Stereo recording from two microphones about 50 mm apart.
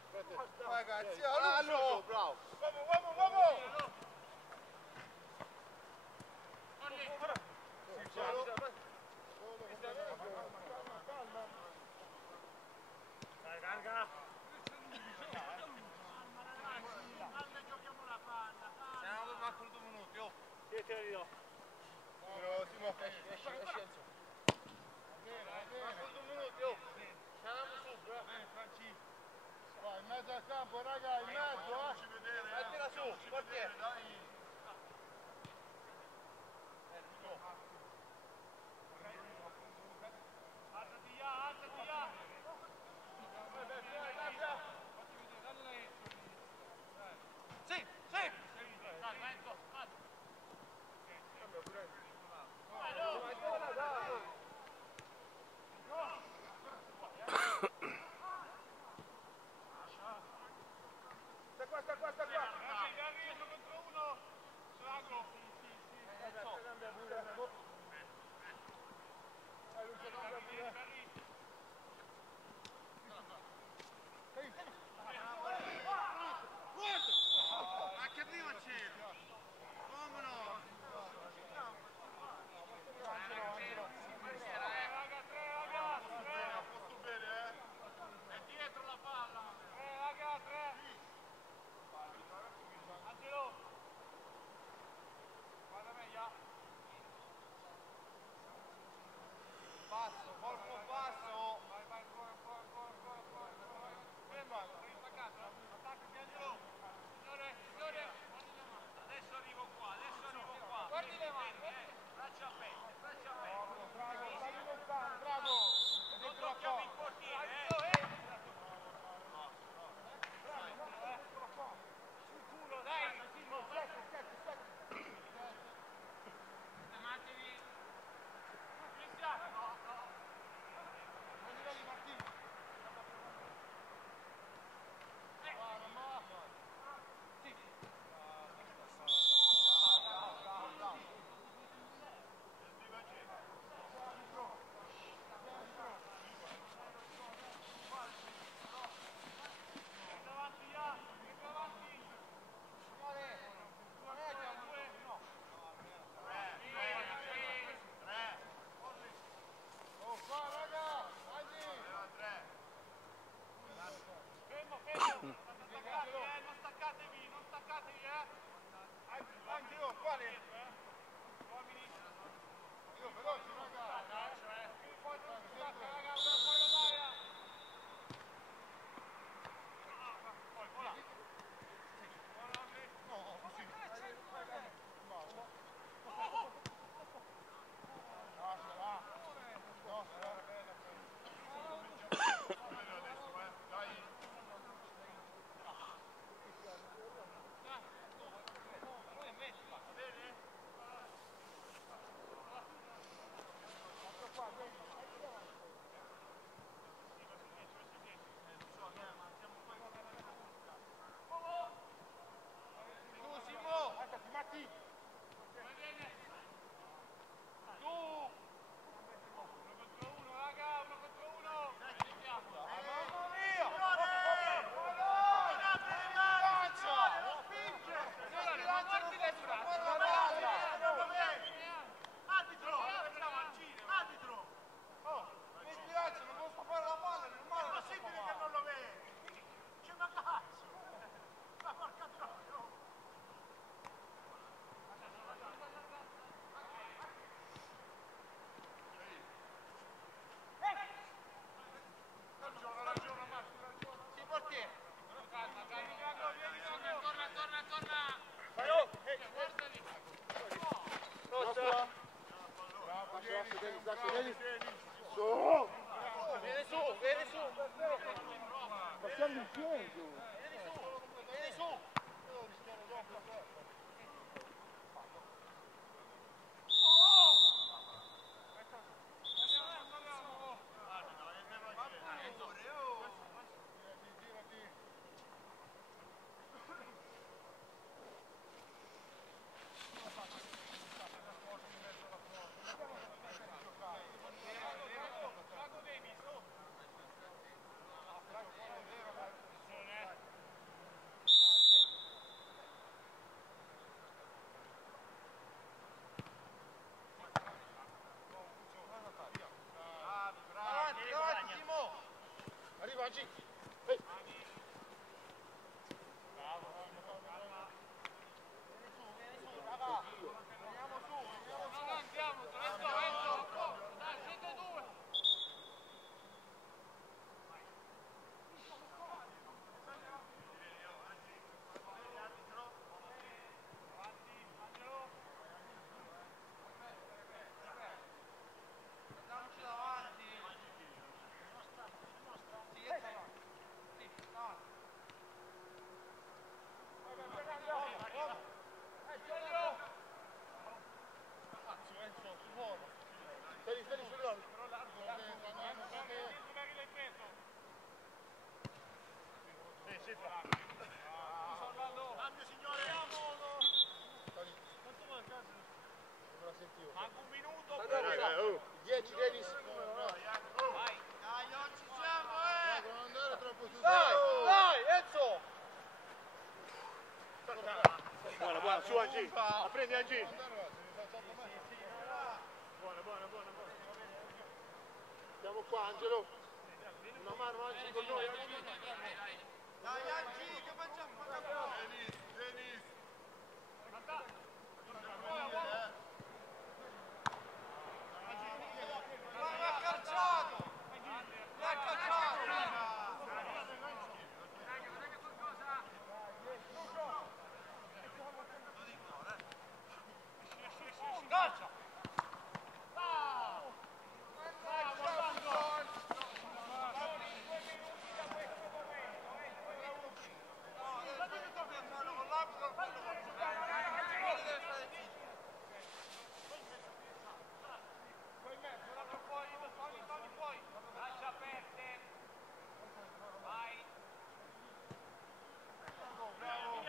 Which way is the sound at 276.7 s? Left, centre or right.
Centre.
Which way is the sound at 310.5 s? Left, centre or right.
Right.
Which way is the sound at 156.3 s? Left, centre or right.
Centre.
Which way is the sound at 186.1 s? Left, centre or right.
Centre.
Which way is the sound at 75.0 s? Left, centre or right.
Centre.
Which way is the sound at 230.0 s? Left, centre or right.
Centre.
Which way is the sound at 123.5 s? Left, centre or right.
Centre.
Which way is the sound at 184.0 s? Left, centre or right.
Centre.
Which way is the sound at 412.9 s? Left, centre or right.
Left.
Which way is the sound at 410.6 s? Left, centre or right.
Centre.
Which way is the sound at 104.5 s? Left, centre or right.
Centre.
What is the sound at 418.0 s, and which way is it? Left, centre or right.
Basketball bounce, centre.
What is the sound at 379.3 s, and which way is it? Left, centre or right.
Speech, right.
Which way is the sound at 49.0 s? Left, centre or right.
Centre.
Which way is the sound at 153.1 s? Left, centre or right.
Centre.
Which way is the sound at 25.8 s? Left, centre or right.
Centre.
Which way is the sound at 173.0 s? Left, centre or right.
Centre.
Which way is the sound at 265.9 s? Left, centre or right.
Left.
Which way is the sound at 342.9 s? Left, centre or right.
Centre.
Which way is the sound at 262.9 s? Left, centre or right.
Centre.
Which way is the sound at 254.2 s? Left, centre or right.
Centre.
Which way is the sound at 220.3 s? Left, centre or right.
Right.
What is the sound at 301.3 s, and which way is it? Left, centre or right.
Fire alarm, centre.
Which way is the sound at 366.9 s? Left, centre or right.
Right.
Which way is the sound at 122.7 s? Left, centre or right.
Centre.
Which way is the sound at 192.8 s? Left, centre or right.
Centre.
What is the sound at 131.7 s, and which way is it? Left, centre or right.
Basketball bounce, centre.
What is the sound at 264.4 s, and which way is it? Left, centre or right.
Basketball bounce, left.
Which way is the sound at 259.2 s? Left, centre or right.
Centre.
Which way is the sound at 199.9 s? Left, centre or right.
Centre.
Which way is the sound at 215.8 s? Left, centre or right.
Centre.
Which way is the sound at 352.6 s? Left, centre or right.
Right.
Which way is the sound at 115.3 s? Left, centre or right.
Centre.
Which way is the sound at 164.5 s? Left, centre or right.
Centre.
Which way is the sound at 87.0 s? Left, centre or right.
Centre.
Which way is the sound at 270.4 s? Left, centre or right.
Centre.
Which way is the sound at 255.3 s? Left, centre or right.
Centre.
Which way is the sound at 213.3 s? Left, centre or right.
Centre.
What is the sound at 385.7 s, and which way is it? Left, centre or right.
Speech, right.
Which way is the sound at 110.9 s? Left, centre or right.
Centre.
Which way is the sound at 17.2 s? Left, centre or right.
Centre.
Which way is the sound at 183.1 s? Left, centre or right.
Centre.